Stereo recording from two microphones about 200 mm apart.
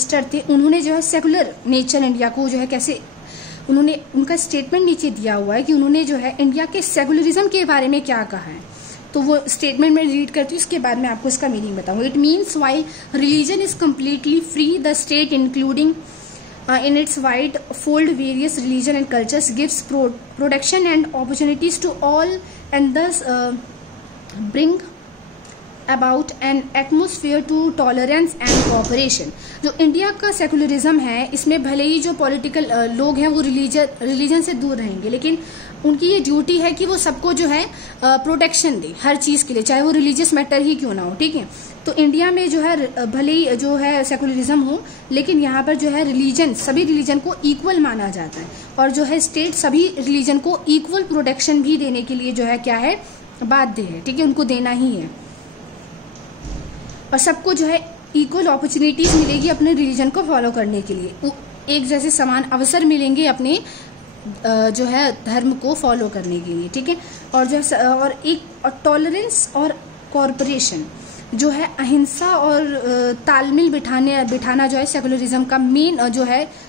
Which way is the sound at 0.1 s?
50° left (ahead or behind).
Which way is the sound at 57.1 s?
50° left (ahead or behind).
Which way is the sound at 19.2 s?
50° left (ahead or behind).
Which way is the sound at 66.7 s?
55° left (ahead or behind).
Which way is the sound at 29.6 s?
55° left (ahead or behind).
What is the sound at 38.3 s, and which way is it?
A woman's voice, 55° left (ahead or behind).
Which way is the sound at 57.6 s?
50° left (ahead or behind).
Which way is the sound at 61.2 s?
55° left (ahead or behind).